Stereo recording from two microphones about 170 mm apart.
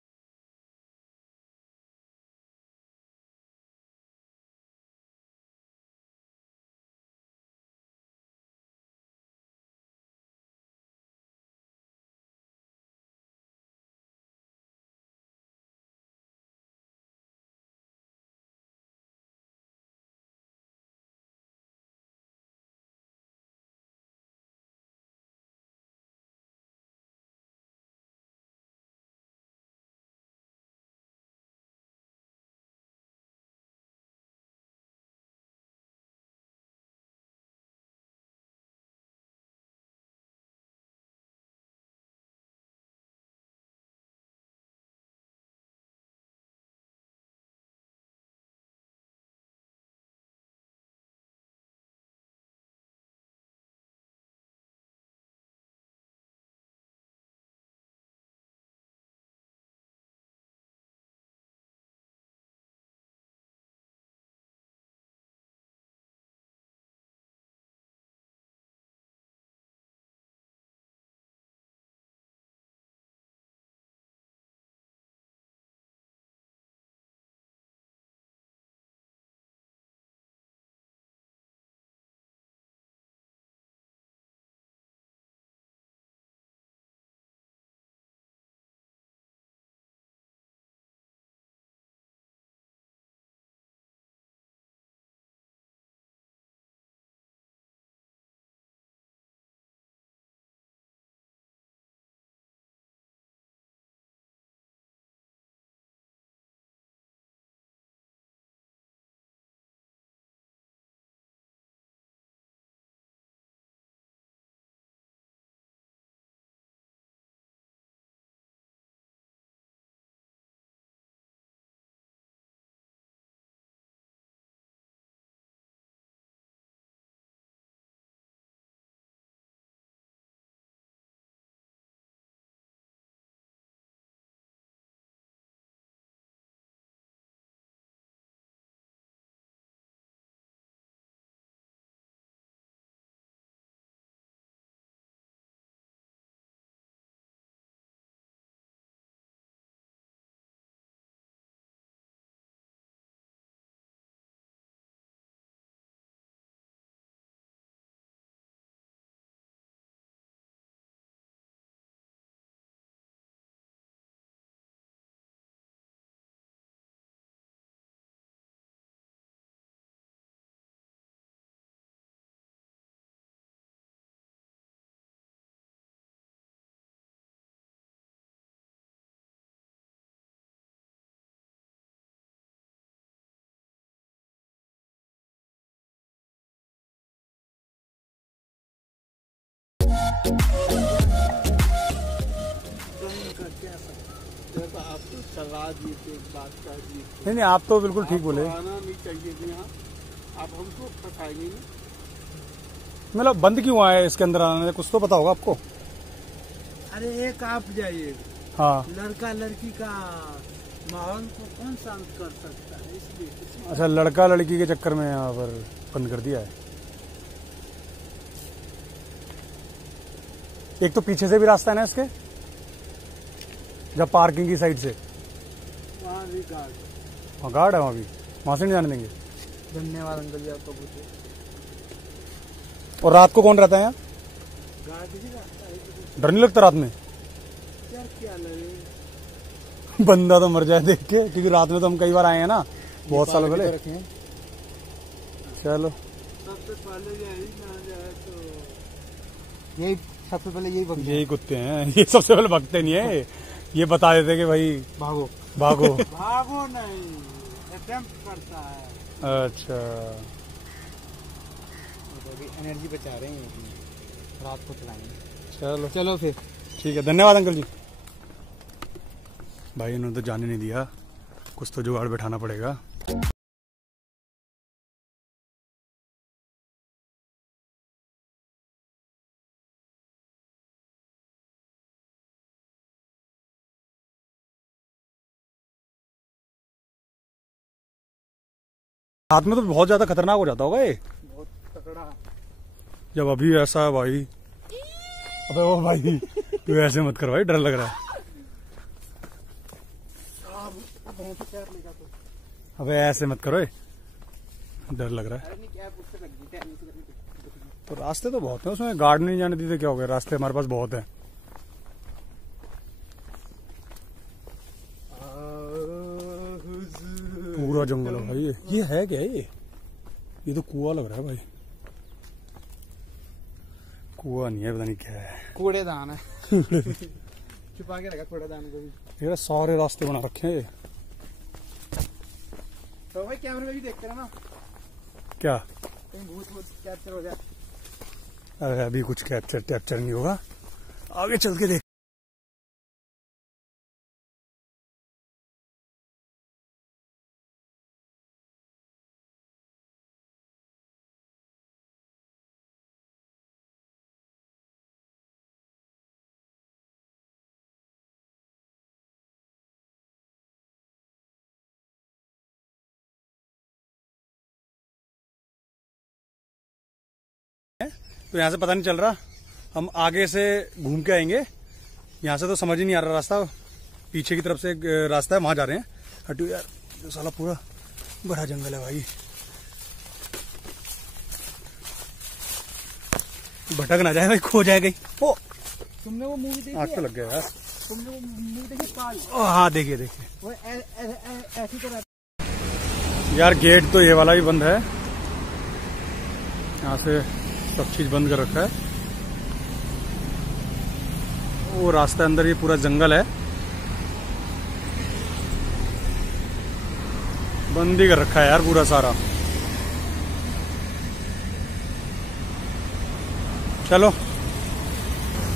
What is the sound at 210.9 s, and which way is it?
Speech, 45° left (ahead or behind).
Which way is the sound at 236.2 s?
10° right (ahead or behind).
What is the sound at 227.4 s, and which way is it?
Speech, 10° right (ahead or behind).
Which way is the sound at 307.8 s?
Centre (ahead or behind).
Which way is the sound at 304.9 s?
Centre (ahead or behind).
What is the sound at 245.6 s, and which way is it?
Speech, 15° right (ahead or behind).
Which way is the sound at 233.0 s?
25° right (ahead or behind).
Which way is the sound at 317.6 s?
20° left (ahead or behind).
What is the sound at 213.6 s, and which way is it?
Speech, 15° right (ahead or behind).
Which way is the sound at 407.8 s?
5° left (ahead or behind).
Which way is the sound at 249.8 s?
15° left (ahead or behind).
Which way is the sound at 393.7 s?
15° left (ahead or behind).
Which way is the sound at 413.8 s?
Centre (ahead or behind).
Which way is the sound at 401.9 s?
Centre (ahead or behind).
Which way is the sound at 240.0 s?
15° right (ahead or behind).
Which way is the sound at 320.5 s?
35° left (ahead or behind).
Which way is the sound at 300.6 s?
Centre (ahead or behind).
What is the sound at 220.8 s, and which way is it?
Speech, 15° right (ahead or behind).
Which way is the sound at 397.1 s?
10° left (ahead or behind).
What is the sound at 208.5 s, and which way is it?
Speech, 10° right (ahead or behind).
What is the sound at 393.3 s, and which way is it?
Speech, 5° left (ahead or behind).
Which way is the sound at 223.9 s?
10° right (ahead or behind).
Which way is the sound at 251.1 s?
5° right (ahead or behind).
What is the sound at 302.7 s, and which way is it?
Speech, 20° left (ahead or behind).